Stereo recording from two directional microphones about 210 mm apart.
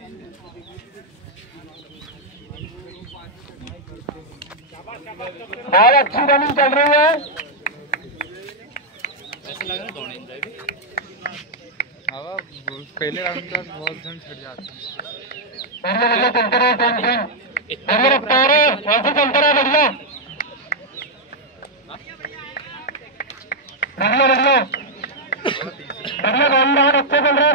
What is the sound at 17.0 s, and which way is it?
Speech, 50° left (ahead or behind).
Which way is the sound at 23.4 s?
55° left (ahead or behind).